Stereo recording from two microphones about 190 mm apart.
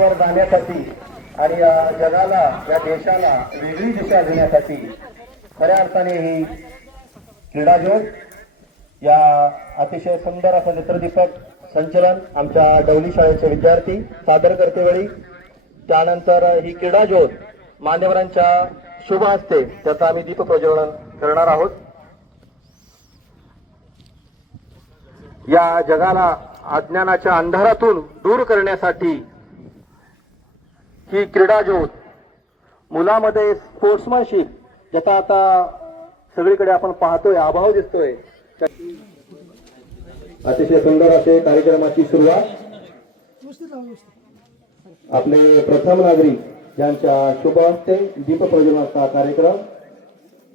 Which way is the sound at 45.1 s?
50° left (ahead or behind).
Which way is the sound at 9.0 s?
45° right (ahead or behind).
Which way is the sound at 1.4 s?
50° right (ahead or behind).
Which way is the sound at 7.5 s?
50° right (ahead or behind).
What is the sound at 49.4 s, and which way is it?
Speech, 50° left (ahead or behind).